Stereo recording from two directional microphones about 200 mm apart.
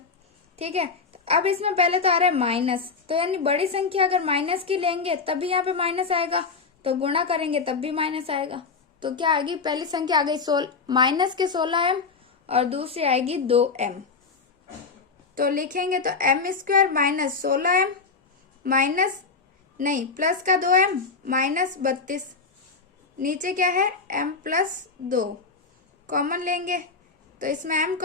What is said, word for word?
ठीक है। अब इसमें पहले तो आ रहा है माइनस, तो यानी बड़ी संख्या अगर माइनस की लेंगे तब भी यहाँ पे माइनस आएगा, तो गुणा करेंगे तब भी माइनस आएगा। तो क्या आएगी, पहली संख्या आ गई सोल माइनस के सोलह एम और दूसरी आएगी दो एम। तो लिखेंगे तो एम स्क्वायर माइनस सोलह एम माइनस नहीं प्लस का दो एम माइनस बत्तीस, नीचे क्या है एम प्लस दो, कॉमन लेंगे तो इसमें एम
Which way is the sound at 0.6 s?
30° right (ahead or behind).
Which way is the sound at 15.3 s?
45° right (ahead or behind).